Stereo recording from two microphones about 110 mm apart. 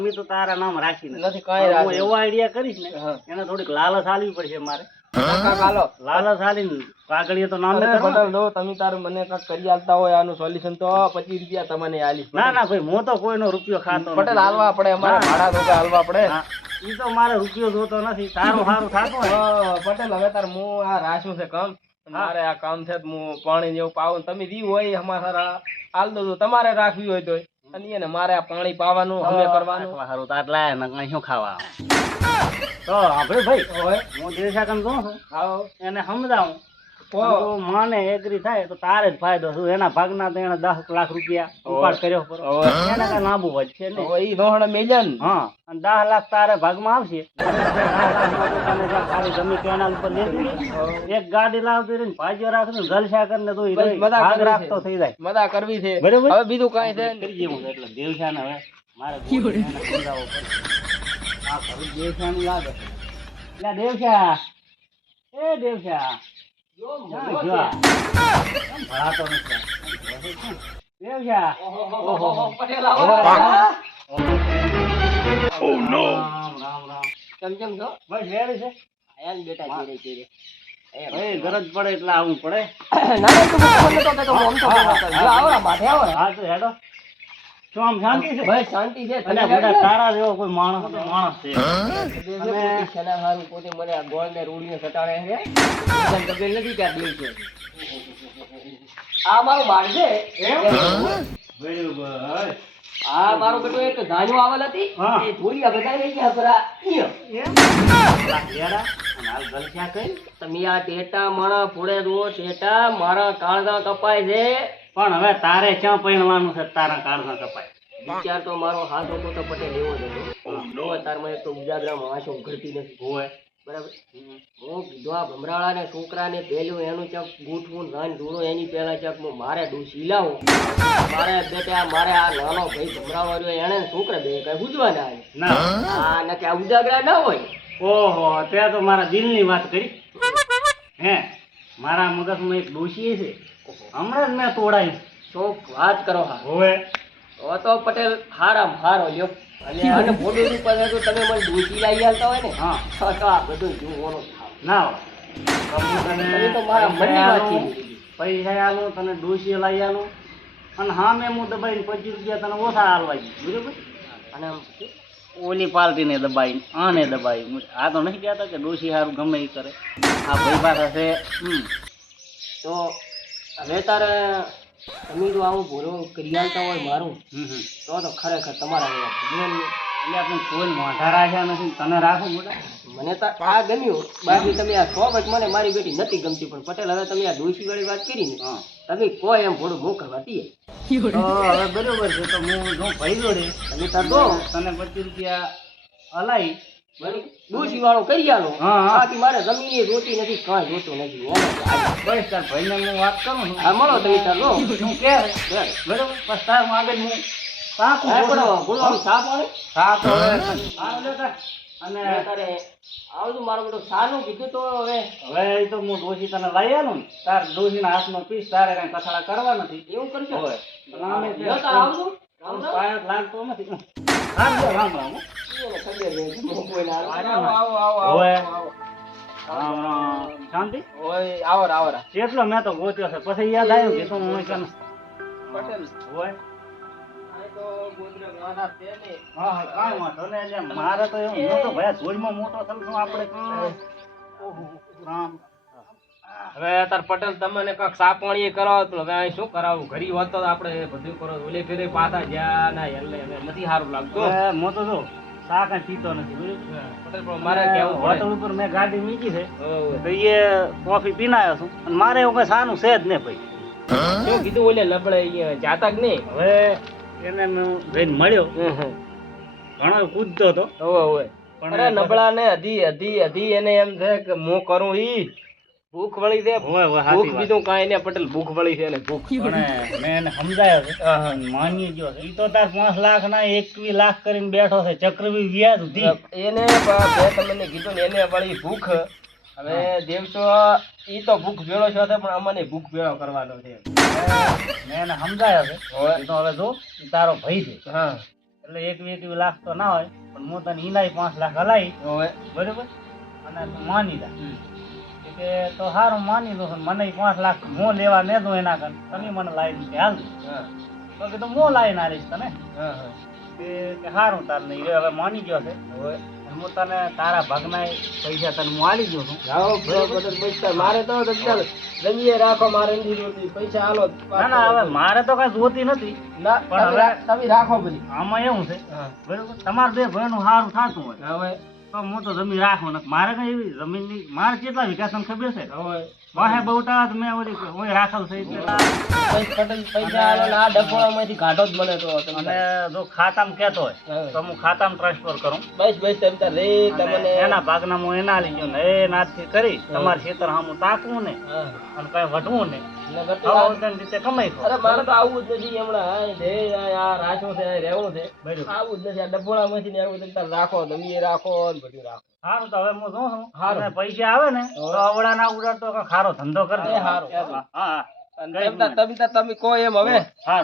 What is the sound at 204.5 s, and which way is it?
Speech, centre (ahead or behind).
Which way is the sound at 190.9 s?
Centre (ahead or behind).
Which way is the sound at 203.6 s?
30° right (ahead or behind).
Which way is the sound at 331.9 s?
10° left (ahead or behind).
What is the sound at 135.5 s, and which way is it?
Speech, centre (ahead or behind).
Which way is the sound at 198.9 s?
30° right (ahead or behind).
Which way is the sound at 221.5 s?
15° right (ahead or behind).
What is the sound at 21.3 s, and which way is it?
Speech, 10° left (ahead or behind).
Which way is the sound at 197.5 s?
30° right (ahead or behind).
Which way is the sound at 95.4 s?
Centre (ahead or behind).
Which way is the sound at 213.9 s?
15° right (ahead or behind).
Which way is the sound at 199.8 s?
40° right (ahead or behind).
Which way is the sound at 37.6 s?
10° left (ahead or behind).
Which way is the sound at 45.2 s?
15° left (ahead or behind).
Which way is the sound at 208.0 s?
30° right (ahead or behind).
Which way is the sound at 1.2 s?
10° right (ahead or behind).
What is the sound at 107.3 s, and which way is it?
Speech, centre (ahead or behind).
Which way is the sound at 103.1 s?
5° right (ahead or behind).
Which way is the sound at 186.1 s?
5° right (ahead or behind).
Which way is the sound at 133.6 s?
25° right (ahead or behind).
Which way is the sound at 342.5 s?
10° left (ahead or behind).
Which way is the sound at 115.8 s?
20° left (ahead or behind).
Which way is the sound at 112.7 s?
20° right (ahead or behind).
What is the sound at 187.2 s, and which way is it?
A man's voice, 40° right (ahead or behind).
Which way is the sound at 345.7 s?
65° right (ahead or behind).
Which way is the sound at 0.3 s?
20° left (ahead or behind).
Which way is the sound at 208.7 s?
40° right (ahead or behind).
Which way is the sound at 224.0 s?
Centre (ahead or behind).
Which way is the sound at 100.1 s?
Centre (ahead or behind).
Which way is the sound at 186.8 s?
15° right (ahead or behind).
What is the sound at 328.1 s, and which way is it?
A man's voice, 5° left (ahead or behind).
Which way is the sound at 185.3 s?
50° right (ahead or behind).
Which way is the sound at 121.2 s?
35° right (ahead or behind).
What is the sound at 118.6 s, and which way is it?
Speech, 25° right (ahead or behind).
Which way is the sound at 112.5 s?
40° right (ahead or behind).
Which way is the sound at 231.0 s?
15° right (ahead or behind).